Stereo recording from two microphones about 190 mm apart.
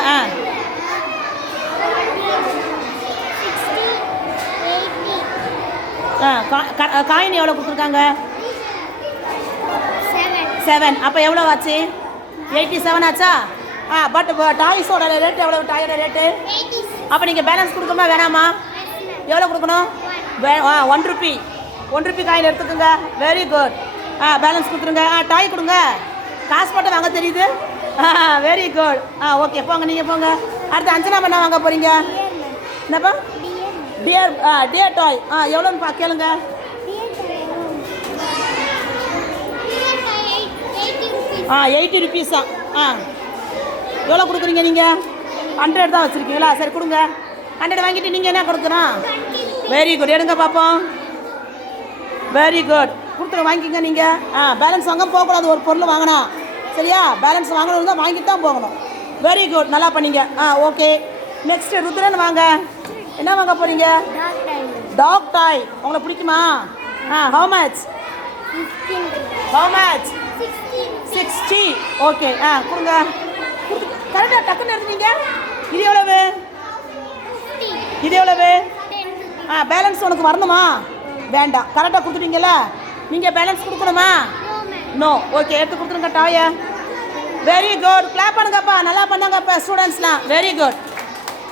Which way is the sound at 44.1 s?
20° left (ahead or behind).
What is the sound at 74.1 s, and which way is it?
A woman's voice, 15° left (ahead or behind).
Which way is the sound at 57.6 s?
35° left (ahead or behind).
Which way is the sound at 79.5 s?
Centre (ahead or behind).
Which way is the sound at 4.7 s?
20° left (ahead or behind).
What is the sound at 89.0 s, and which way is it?
Speech, 25° left (ahead or behind).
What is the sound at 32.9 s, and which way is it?
A woman's voice, 15° left (ahead or behind).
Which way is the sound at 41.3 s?
15° left (ahead or behind).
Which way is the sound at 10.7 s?
5° left (ahead or behind).